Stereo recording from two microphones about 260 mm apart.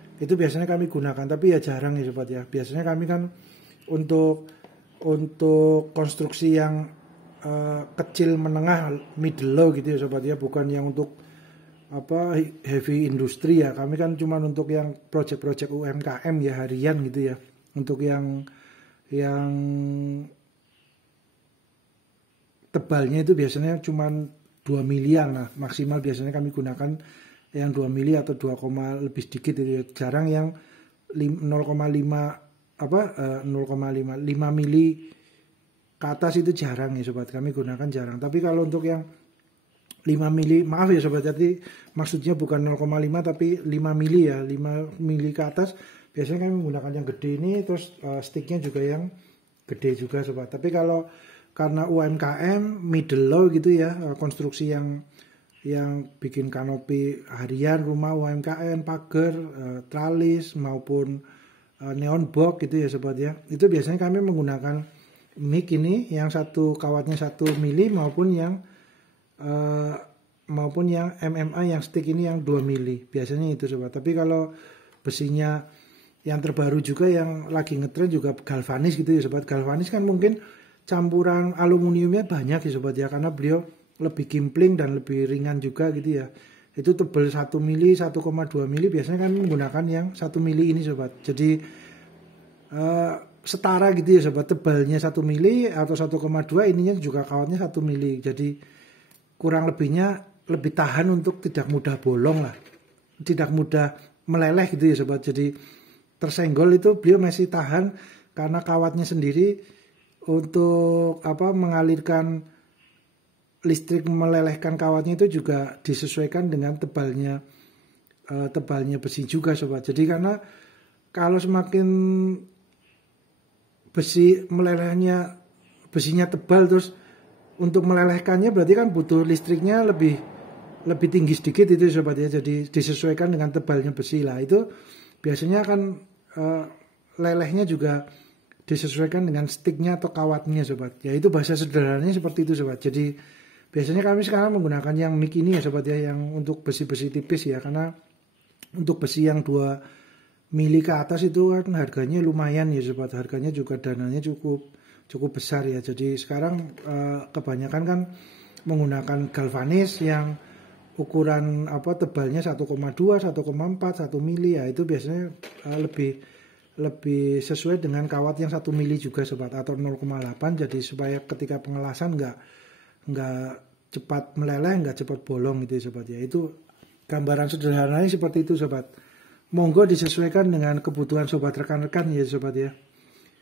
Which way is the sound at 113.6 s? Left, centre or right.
Right.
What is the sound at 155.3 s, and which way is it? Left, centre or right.
Speech, right.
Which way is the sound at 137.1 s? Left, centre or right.
Right.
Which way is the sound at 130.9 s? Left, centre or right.
Right.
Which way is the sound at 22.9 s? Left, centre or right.
Right.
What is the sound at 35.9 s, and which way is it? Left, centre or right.
A man's voice, right.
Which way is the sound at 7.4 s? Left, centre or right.
Right.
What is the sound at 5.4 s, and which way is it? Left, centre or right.
Speech, right.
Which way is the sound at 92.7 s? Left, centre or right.
Right.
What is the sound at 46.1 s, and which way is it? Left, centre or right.
Speech, right.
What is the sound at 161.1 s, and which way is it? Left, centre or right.
Speech, right.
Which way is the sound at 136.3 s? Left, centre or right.
Right.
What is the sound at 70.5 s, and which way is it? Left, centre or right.
Speech, right.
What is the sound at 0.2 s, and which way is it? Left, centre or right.
Speech, right.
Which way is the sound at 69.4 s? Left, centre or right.
Right.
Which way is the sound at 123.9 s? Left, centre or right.
Right.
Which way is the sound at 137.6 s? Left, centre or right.
Right.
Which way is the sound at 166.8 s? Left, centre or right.
Right.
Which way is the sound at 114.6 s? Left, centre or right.
Right.